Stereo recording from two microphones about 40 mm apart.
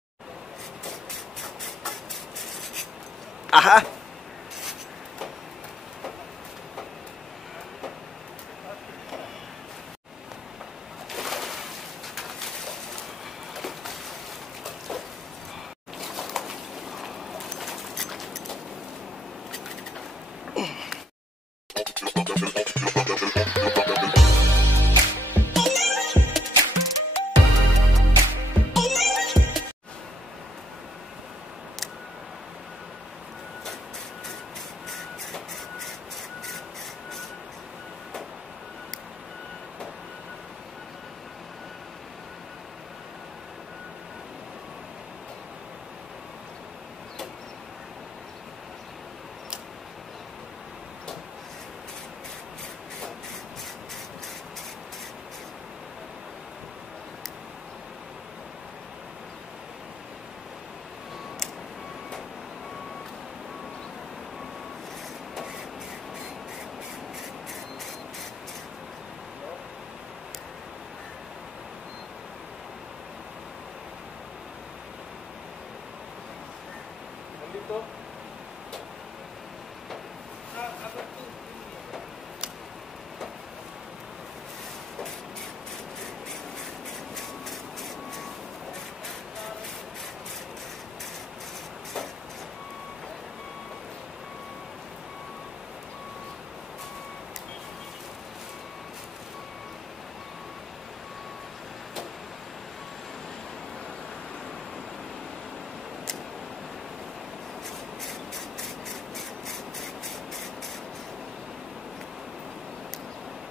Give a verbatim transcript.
Ajá.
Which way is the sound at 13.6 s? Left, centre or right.
Centre.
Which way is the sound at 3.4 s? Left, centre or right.
Centre.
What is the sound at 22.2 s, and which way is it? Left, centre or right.
Music, left.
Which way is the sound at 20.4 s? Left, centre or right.
Centre.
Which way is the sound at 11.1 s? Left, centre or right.
Centre.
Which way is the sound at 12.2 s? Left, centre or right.
Centre.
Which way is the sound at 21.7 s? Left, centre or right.
Left.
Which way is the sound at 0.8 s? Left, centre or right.
Centre.